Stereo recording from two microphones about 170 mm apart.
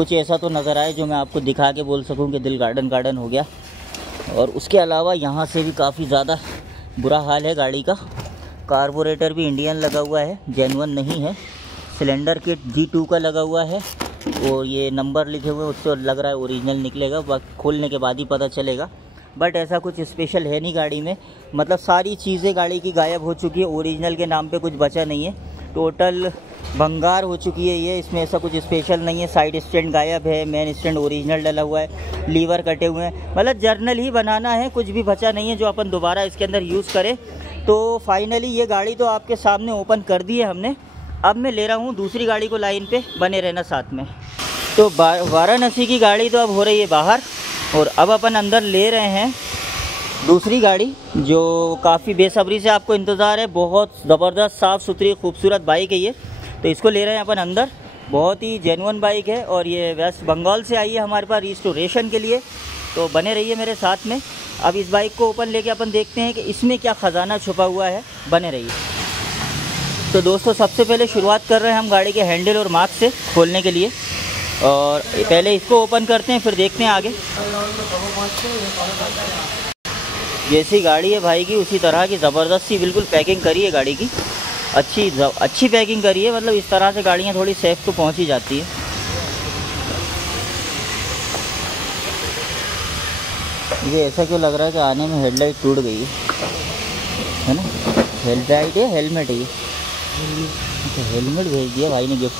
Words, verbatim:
कुछ ऐसा तो नज़र आए जो मैं आपको दिखा के बोल सकूं कि दिल गार्डन गार्डन हो गया। और उसके अलावा यहाँ से भी काफ़ी ज़्यादा बुरा हाल है गाड़ी का। कार्बोरेटर भी इंडियन लगा हुआ है, जेन्युइन नहीं है। सिलेंडर किट जी टू का लगा हुआ है और ये नंबर लिखे हुए उससे लग रहा है ओरिजिनल निकलेगा, खोलने के बाद ही पता चलेगा। बट ऐसा कुछ स्पेशल है नहीं गाड़ी में, मतलब सारी चीज़ें गाड़ी की गायब हो चुकी है, ओरिजिनल के नाम पे कुछ बचा नहीं है, टोटल भंगार हो चुकी है ये। इसमें ऐसा कुछ स्पेशल नहीं है। साइड स्टैंड गायब है, मेन स्टैंड ओरिजिनल डला हुआ है, लीवर कटे हुए हैं, मतलब जर्नल ही बनाना है, कुछ भी बचा नहीं है जो अपन दोबारा इसके अंदर यूज़ करें। तो फाइनली ये गाड़ी तो आपके सामने ओपन कर दी है हमने। अब मैं ले रहा हूँ दूसरी गाड़ी को लाइन पे, बने रहना साथ में। तो वाराणसी की गाड़ी तो अब हो रही है बाहर और अब अपन अंदर ले रहे हैं दूसरी गाड़ी जो काफ़ी बेसब्री से आपको इंतज़ार है। बहुत ज़बरदस्त साफ़ सुथरी खूबसूरत बाइक है ये, तो इसको ले रहे हैं अपन अंदर। बहुत ही जेन्युइन बाइक है और ये वेस्ट बंगाल से आई है हमारे पास रिस्टोरेशन के लिए, तो बने रहिए मेरे साथ में। अब इस बाइक को ओपन लेके अपन देखते हैं कि इसमें क्या ख़जाना छुपा हुआ है, बने रहिए। तो दोस्तों सबसे पहले शुरुआत कर रहे हैं हम गाड़ी के हैंडल और मार्क से खोलने के लिए, और पहले इसको ओपन करते हैं फिर देखते हैं आगे। जैसी गाड़ी है भाई की उसी तरह की ज़बरदस्त सी बिल्कुल पैकिंग करी है गाड़ी की, अच्छी अच्छी पैकिंग करी है। मतलब इस तरह से गाड़ियाँ थोड़ी सेफ तो पहुँच ही जाती है। मुझे ऐसा क्यों लग रहा है कि आने में हेडलाइट टूट गई है, है ना? हेडलाइट है हेलमेट है ये, तो हेलमेट भेज दिया भाई ने गिफ्ट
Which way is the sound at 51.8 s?
10° right (ahead or behind).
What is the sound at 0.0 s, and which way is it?
Speech, 25° right (ahead or behind).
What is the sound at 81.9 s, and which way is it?
Speech, 5° right (ahead or behind).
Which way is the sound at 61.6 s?
15° right (ahead or behind).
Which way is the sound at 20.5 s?
25° right (ahead or behind).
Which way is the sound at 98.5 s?
20° right (ahead or behind).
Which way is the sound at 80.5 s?
10° right (ahead or behind).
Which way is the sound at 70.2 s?
10° right (ahead or behind).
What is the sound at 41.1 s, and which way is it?
A man's voice, 15° right (ahead or behind).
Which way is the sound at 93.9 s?
20° right (ahead or behind).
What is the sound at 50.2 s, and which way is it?
Speech, 20° right (ahead or behind).